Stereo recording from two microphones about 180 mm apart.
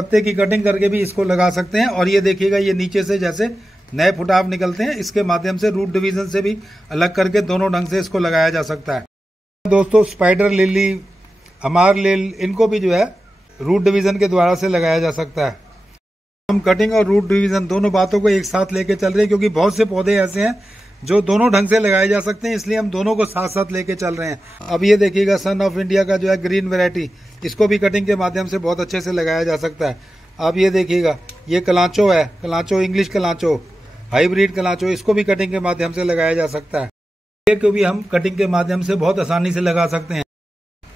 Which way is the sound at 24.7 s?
Centre (ahead or behind).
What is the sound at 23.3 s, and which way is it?
A man's voice, 15° right (ahead or behind).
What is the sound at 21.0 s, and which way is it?
A man's voice, 5° right (ahead or behind).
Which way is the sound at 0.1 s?
5° right (ahead or behind).